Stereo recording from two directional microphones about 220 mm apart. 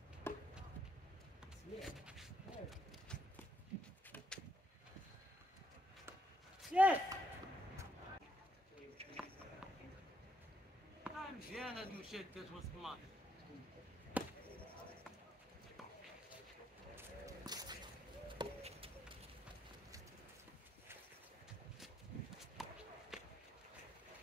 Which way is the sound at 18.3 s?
25° right (ahead or behind).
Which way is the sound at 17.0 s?
15° right (ahead or behind).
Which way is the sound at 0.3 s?
10° left (ahead or behind).